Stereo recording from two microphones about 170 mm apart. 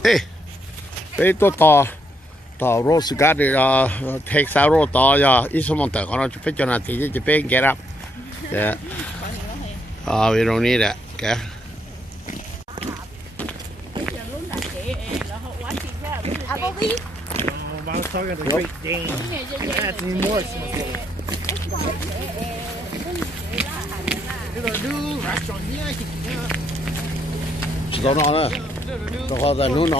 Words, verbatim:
เฮ้ไปตัวต่อต่อรถสกัดอ่าเทคสาวรถต่อยาอิสมอนแต่ของเราจะเป็นเจ้าหน้าที่จะเป็นแกรับแต่อ่าวิโรนี้แหละแกI'm talking to Great Dane. That's even more small. Chỉ đó nó nè, đó là nó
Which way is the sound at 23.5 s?
5° right (ahead or behind).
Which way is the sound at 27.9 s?
35° left (ahead or behind).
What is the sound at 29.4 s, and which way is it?
Speech, 35° left (ahead or behind).